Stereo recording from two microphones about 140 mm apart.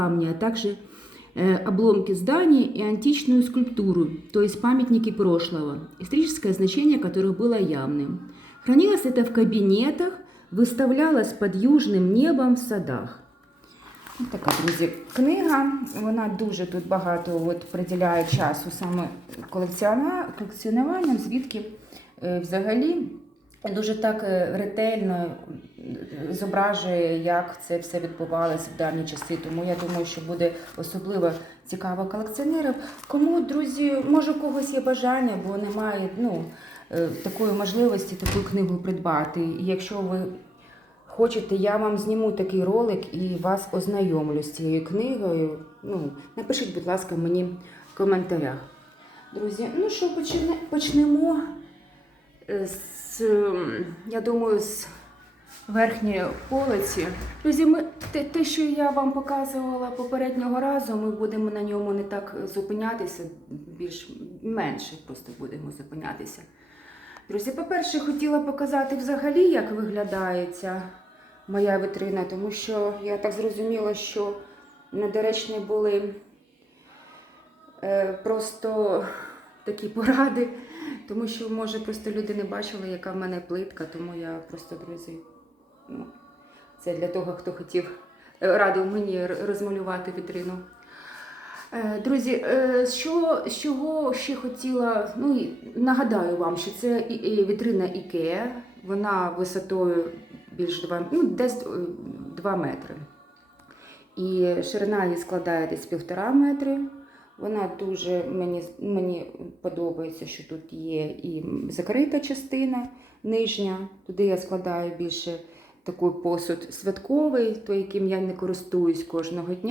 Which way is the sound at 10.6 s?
25° right (ahead or behind).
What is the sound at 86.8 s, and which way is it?
A woman's voice, 20° right (ahead or behind).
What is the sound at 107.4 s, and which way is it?
A woman's voice, 15° right (ahead or behind).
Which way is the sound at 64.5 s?
10° left (ahead or behind).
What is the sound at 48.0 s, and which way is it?
A woman's voice, 15° left (ahead or behind).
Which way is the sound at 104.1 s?
20° right (ahead or behind).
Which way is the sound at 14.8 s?
20° right (ahead or behind).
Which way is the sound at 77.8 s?
20° right (ahead or behind).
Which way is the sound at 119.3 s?
15° right (ahead or behind).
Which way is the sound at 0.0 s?
30° right (ahead or behind).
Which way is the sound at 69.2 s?
15° right (ahead or behind).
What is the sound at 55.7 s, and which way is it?
A woman's voice, 5° right (ahead or behind).